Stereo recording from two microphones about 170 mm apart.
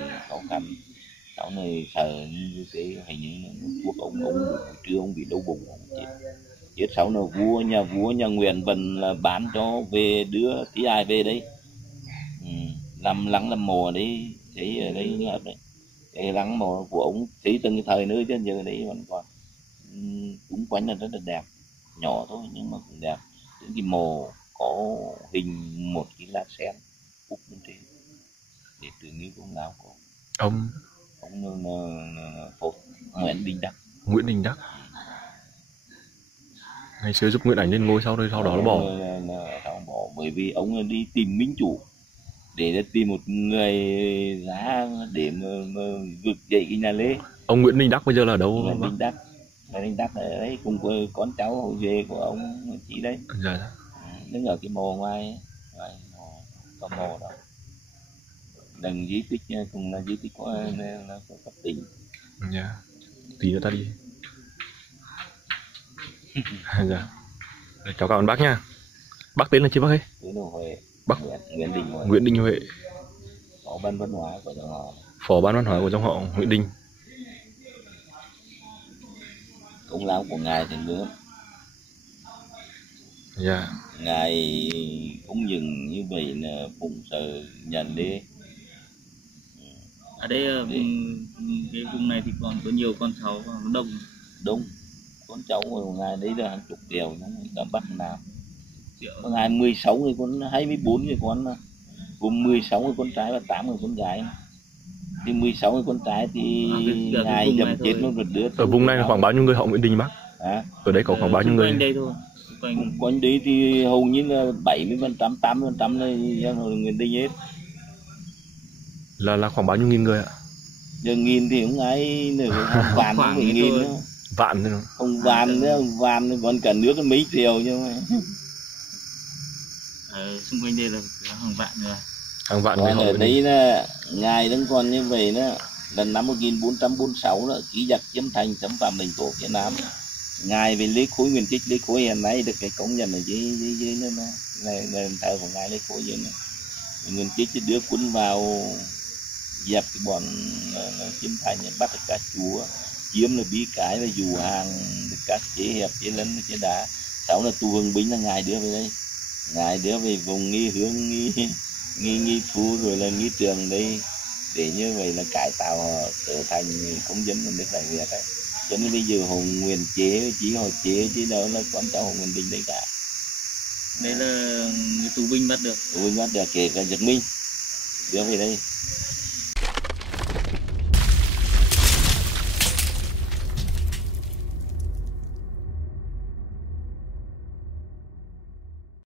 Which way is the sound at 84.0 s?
5° left (ahead or behind).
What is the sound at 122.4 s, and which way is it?
Speech, 10° right (ahead or behind).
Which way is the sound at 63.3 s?
25° right (ahead or behind).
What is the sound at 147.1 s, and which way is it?
Speech, 5° left (ahead or behind).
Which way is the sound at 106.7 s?
50° right (ahead or behind).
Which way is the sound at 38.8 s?
5° left (ahead or behind).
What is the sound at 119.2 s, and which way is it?
Speech, 15° right (ahead or behind).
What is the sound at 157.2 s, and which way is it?
Speech, 5° left (ahead or behind).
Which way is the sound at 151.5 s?
5° left (ahead or behind).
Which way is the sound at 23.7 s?
5° left (ahead or behind).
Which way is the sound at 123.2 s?
45° right (ahead or behind).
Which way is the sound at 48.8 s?
10° left (ahead or behind).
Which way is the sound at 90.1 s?
50° right (ahead or behind).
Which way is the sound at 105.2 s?
10° left (ahead or behind).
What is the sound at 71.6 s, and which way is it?
Speech, centre (ahead or behind).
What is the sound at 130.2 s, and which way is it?
Speech, 55° right (ahead or behind).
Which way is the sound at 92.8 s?
50° right (ahead or behind).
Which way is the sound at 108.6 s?
15° right (ahead or behind).